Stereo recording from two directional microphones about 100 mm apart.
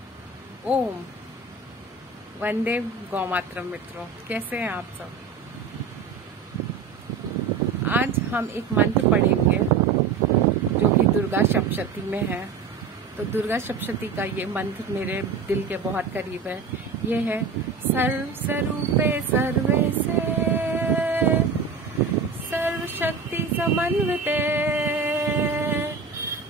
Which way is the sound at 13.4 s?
20° right (ahead or behind).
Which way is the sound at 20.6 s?
20° right (ahead or behind).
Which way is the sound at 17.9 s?
20° right (ahead or behind).